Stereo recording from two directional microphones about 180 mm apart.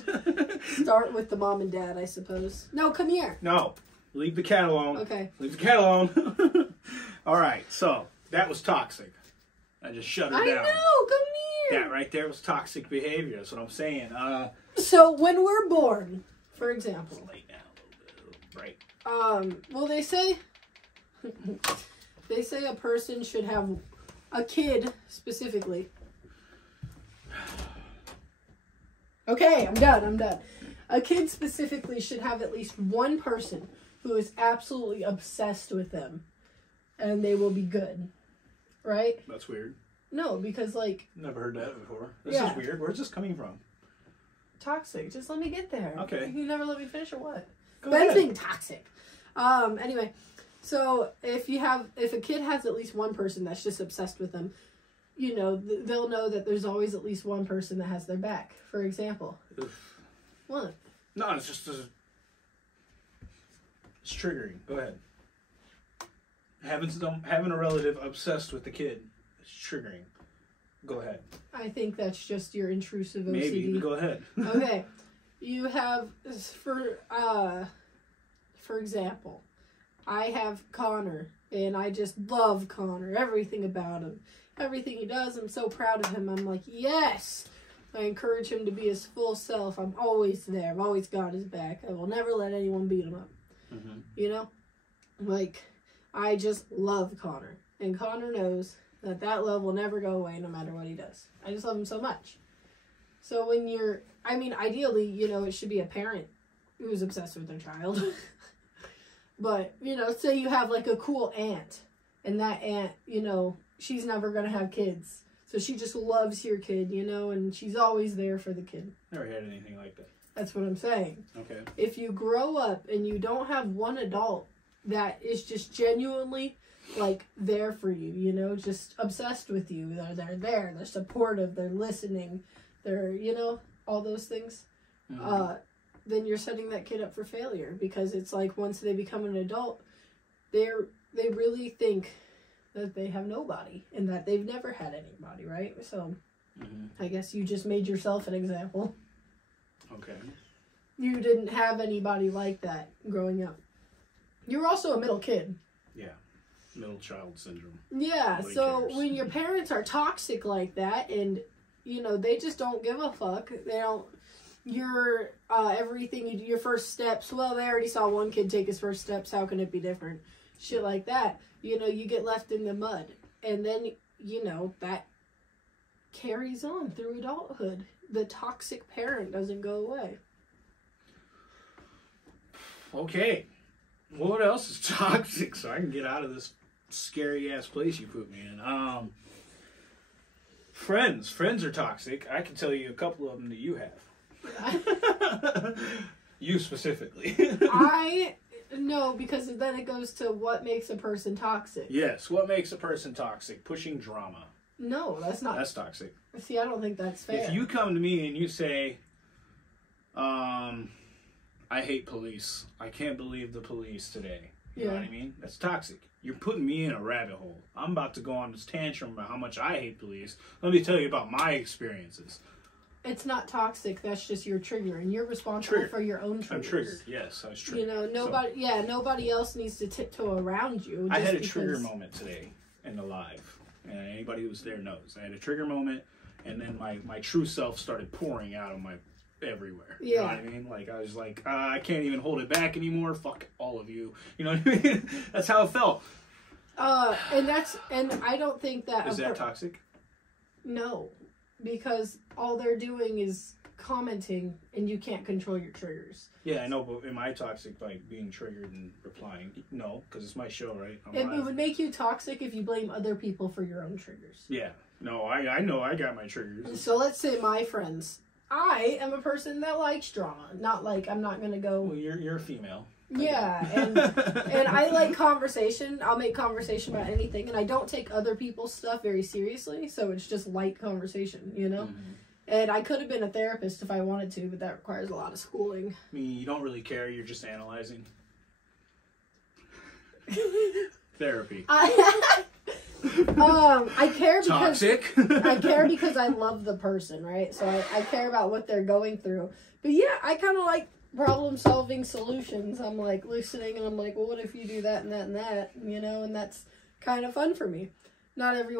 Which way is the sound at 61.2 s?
Centre (ahead or behind).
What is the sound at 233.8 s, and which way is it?
Speech, centre (ahead or behind).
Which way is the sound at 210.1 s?
Centre (ahead or behind).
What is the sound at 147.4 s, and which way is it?
Speech, 15° left (ahead or behind).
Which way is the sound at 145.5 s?
15° left (ahead or behind).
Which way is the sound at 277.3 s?
15° left (ahead or behind).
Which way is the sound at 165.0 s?
15° left (ahead or behind).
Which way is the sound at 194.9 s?
Centre (ahead or behind).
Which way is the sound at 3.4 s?
Centre (ahead or behind).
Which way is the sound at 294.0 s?
15° left (ahead or behind).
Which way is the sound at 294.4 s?
Centre (ahead or behind).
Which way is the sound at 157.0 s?
Centre (ahead or behind).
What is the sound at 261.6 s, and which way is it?
Speech, 15° left (ahead or behind).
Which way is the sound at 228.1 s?
20° left (ahead or behind).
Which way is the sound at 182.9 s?
Centre (ahead or behind).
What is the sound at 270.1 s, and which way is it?
A man's voice, 5° left (ahead or behind).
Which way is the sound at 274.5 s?
15° left (ahead or behind).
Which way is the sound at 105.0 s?
20° left (ahead or behind).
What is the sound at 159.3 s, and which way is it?
Speech, 15° left (ahead or behind).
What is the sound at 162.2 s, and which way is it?
Speech, 15° left (ahead or behind).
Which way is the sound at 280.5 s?
10° left (ahead or behind).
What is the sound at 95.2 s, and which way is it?
Speech, 20° left (ahead or behind).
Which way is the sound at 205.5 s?
Centre (ahead or behind).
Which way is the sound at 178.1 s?
20° left (ahead or behind).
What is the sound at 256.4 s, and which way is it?
A man's voice, centre (ahead or behind).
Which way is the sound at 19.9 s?
20° left (ahead or behind).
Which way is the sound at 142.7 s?
15° left (ahead or behind).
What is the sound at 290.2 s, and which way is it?
A woman's voice, 15° left (ahead or behind).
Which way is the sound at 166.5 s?
20° left (ahead or behind).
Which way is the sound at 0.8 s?
15° left (ahead or behind).